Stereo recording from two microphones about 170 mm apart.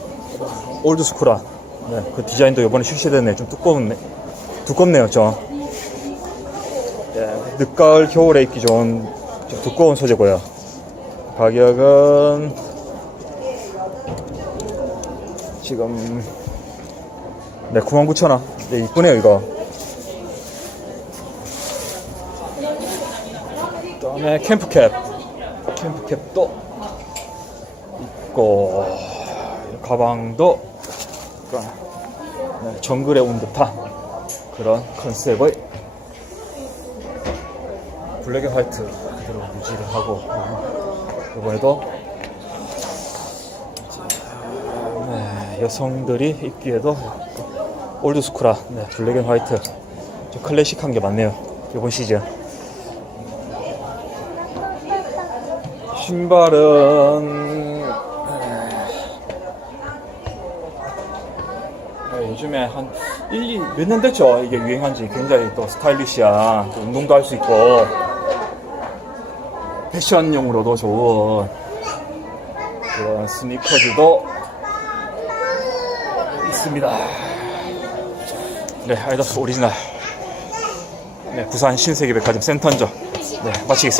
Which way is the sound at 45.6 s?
Centre (ahead or behind).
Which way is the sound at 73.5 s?
20° right (ahead or behind).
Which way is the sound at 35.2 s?
20° right (ahead or behind).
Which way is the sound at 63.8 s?
15° right (ahead or behind).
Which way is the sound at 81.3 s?
10° right (ahead or behind).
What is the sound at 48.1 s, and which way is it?
Speech, centre (ahead or behind).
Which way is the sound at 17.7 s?
15° left (ahead or behind).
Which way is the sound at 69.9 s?
25° right (ahead or behind).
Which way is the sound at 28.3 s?
Centre (ahead or behind).